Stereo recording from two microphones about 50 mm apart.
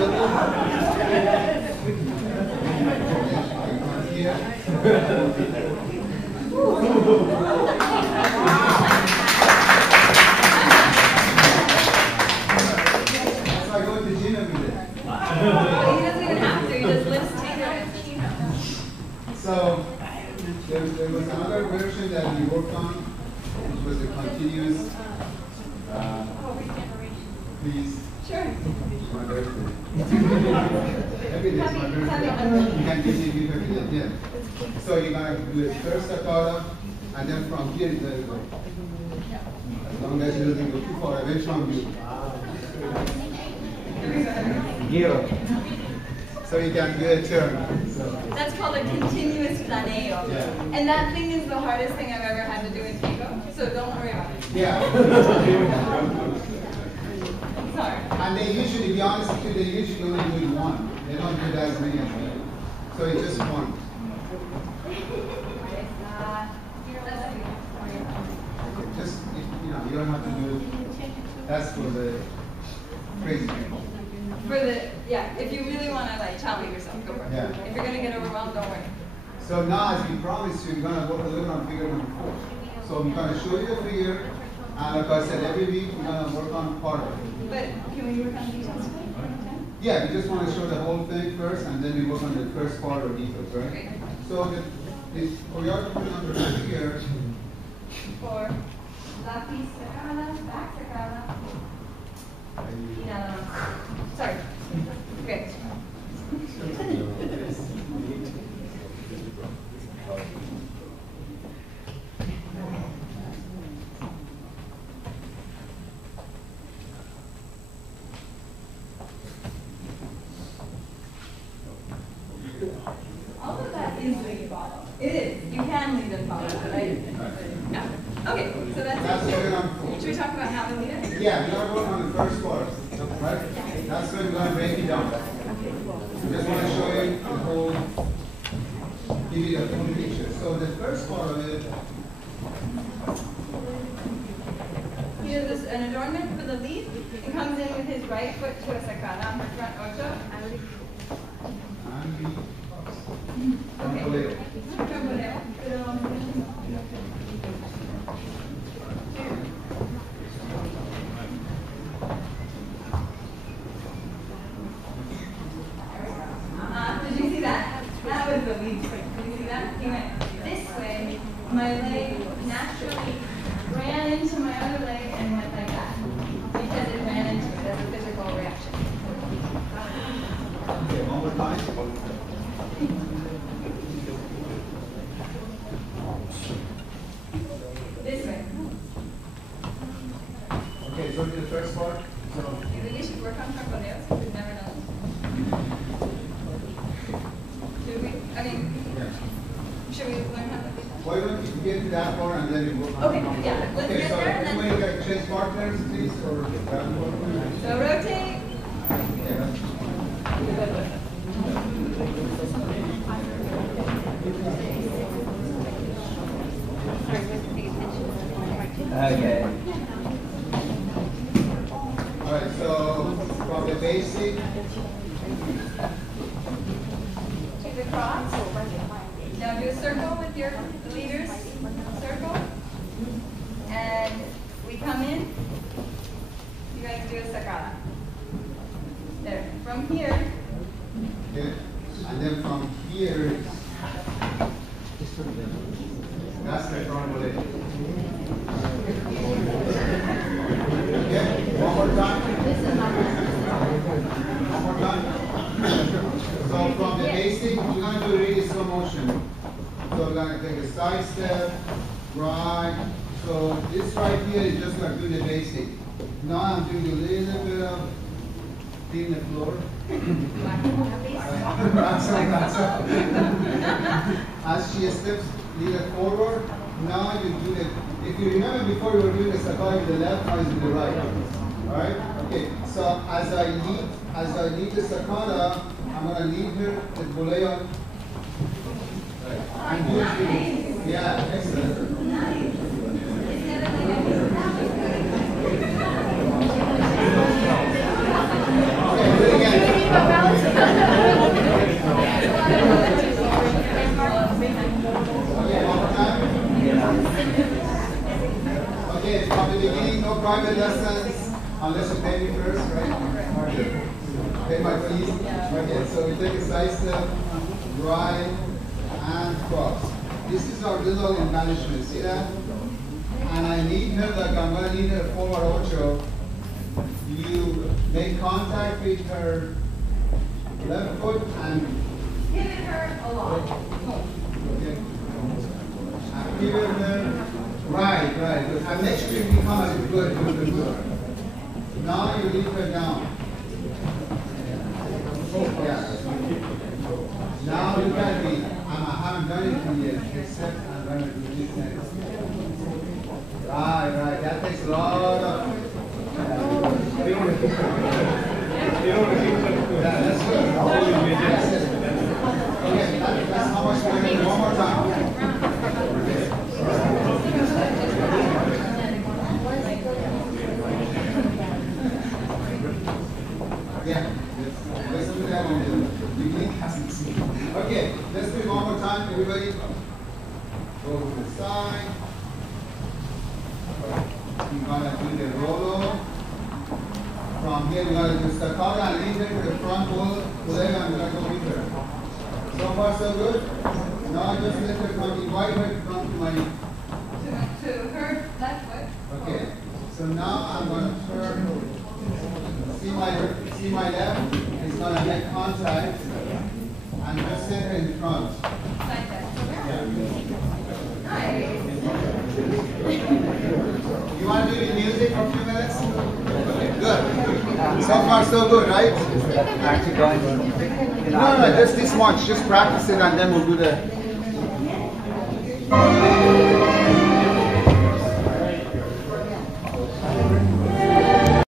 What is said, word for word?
So there, there was another version that we worked on, which was a continuous. Uh, please. Sure. It's my birthday. Every day is my birthday. You can continue every day. Yeah. So you're gonna do it first staccato, and then from here it doesn't go. As long as it doesn't go too far away from you. Yeah. So you can do a turn. So. That's called a continuous planeo. Yeah. And that thing is the hardest thing I've ever had to do in tango. So don't worry about it. Yeah. Sorry. And they usually, to be honest with you, they usually only do it one. They don't do it as many as me. So it's just one. Just, you know, you don't have to do it. That's for the crazy people. For the, yeah, if you really want to like challenge yourself, go for it. Yeah. If you're going to get overwhelmed, don't worry. So now, as we promised you, we're going to work a little on figure number four. So I'm going to show you the figure, and like I said, every week we're going to work on part of it. But can we work on the details today? Yeah, we just want to show the whole thing first, and then we work on the first part of details, right? Great. So the, the choreography number figure for lápiz sacada, back sacada. Sorry. Okay. All of that is lead follow. It is. You can lead and follow, right? Yeah. Okay. So that's, that's it. Should we talk about how to lead it? Yeah, we are working on the first part, right? That's when we're going to break it down. I just want to show you the whole, give you the full picture. So the first part of it. He does this, an adornment for the lead. He comes in with his right foot to a sacada for front ocho. Okay. My leg naturally ran into my other leg and went like that because it ran into it as a physical reaction. Okay, one more time. This way. Okay, so the first part. So you think we should work on carboneos because we've never done it? Should we? I mean, yeah. Should we learn how to? Why don't you get to that part and then you work on okay, the yeah. Let's okay, get so there and then you can change partners, please, or so rotate. Yeah. Okay. All right. So from the basic. Take the cross. Now do a circle with your leaders, circle, and We come in. You guys do a sacada. There. From here. Yeah. And then from here. That's the front leg. Okay. One more time. This is not One more time. So from the basic, we're going to do really slow motion. So we're going to take a side step, right. So this right here is just like doing the basic. Now I'm doing a little bit of clean the floor. As she steps a little forward, now you do the, if you remember before you were doing the sacada with the left, now you do the right. Alright? Okay, so as I lead, as I lead the sacada, I'm going to lead her with voleo. And nice. Yeah, excellent. Nice. Okay, do it again. Okay, one more time. Okay, from the beginning, no private lessons unless you pay me first, right? Okay. Pay my fees. Okay, so we take a side step, right, and cross. This is our little embellishment, see that? And I need her, like I'm going to need her forward ocho. You make contact with her left foot and pivot her along. Okay. And pivot her. Right, right. Good. And make sure you become a good, good, good, good. Now you leave her down. Yeah. Now look at me. I'm, I haven't done anything yet, except I'm going to do this next. Right, right. That takes a lot of. Yeah, that's good. That's it. Okay, that, that's how much we're going to do. One more time. Yeah. Let's do that one. Okay, let's do it one more time, everybody. Go to the side. We're gonna do the rolo. From here, we're gonna do sacada and lead her to the front wall. Today, I'm gonna go with her. So far, so good. Now, just let her come, invite her to come to my knee. To, to her left foot. Okay. So now I'm gonna turn. See my see my left. It's gonna make contact. And just set her in front. Like that. Yeah. Nice. You want to do the music for a few minutes? Okay, good. So far, so good, right? Actually going to no, no, just this much. Just practice it and then we'll do the.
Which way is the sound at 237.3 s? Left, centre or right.
Centre.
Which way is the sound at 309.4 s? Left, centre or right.
Centre.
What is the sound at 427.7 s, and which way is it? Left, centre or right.
Music, centre.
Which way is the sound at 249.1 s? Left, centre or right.
Centre.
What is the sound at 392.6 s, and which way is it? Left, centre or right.
A man's voice, centre.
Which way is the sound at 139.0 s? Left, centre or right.
Centre.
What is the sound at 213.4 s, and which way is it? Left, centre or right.
Clip-clop, centre.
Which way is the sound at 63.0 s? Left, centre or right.
Centre.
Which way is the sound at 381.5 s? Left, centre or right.
Centre.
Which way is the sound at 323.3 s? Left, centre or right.
Centre.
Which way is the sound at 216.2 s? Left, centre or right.
Centre.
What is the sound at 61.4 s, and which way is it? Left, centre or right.
A woman's voice, centre.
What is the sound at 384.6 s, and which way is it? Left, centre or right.
A man's voice, centre.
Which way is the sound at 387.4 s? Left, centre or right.
Centre.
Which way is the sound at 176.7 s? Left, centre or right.
Centre.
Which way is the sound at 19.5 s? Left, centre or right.
Centre.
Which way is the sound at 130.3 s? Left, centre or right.
Centre.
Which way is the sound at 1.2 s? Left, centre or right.
Centre.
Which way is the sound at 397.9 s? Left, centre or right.
Centre.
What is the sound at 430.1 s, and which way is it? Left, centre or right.
Music, centre.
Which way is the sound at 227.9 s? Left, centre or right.
Centre.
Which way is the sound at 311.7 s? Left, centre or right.
Centre.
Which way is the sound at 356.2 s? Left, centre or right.
Centre.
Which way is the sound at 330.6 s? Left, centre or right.
Centre.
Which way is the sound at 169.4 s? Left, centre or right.
Centre.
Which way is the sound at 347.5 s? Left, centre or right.
Centre.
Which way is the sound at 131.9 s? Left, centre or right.
Centre.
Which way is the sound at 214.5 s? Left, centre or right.
Centre.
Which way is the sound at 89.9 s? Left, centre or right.
Centre.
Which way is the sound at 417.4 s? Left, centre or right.
Centre.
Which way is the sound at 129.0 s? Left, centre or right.
Centre.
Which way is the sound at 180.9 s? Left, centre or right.
Centre.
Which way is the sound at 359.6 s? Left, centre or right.
Centre.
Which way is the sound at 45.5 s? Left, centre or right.
Centre.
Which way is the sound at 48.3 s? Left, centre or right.
Centre.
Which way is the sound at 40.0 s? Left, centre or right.
Centre.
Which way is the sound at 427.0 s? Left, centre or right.
Centre.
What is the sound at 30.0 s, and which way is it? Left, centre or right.
Speech, centre.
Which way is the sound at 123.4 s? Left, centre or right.
Centre.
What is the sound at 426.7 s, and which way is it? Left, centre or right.
Music, centre.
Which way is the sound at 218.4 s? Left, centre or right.
Centre.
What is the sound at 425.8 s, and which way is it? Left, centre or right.
A man's voice, centre.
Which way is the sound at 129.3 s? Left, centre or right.
Centre.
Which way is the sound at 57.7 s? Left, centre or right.
Centre.